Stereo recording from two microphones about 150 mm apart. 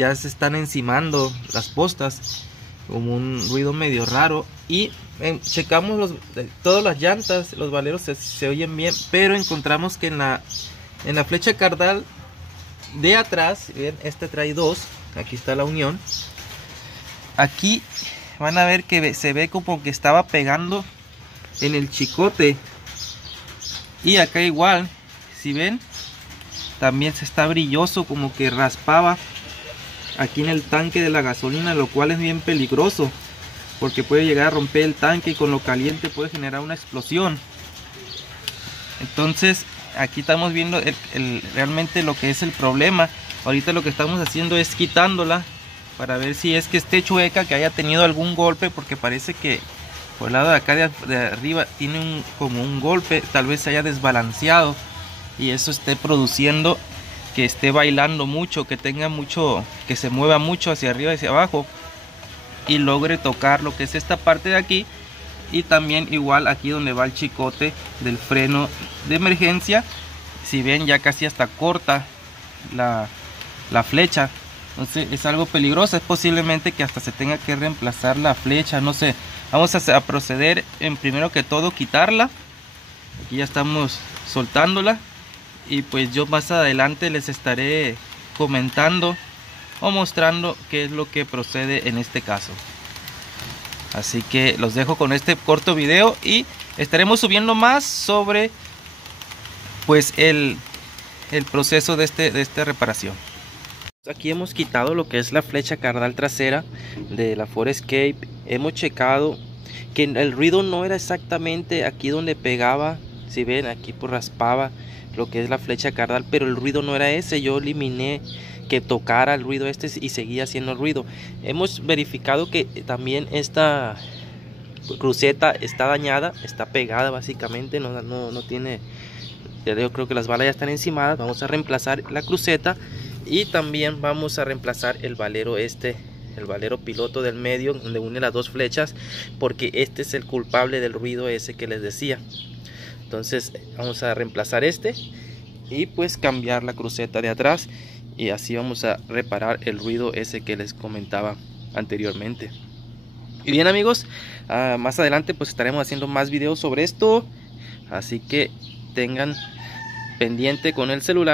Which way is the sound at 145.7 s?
20° right (ahead or behind).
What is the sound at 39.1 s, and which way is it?
Speech, 5° right (ahead or behind).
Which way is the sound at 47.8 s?
10° right (ahead or behind).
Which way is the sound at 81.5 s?
20° right (ahead or behind).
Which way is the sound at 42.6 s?
20° right (ahead or behind).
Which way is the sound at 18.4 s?
15° right (ahead or behind).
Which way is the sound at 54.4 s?
30° right (ahead or behind).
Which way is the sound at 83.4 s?
Centre (ahead or behind).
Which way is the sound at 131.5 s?
Centre (ahead or behind).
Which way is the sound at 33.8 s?
5° left (ahead or behind).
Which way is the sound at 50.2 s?
10° left (ahead or behind).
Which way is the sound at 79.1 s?
15° right (ahead or behind).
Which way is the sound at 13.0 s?
25° right (ahead or behind).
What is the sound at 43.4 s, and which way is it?
Speech, centre (ahead or behind).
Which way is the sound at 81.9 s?
5° right (ahead or behind).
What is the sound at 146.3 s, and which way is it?
Speech, 5° left (ahead or behind).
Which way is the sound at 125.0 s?
Centre (ahead or behind).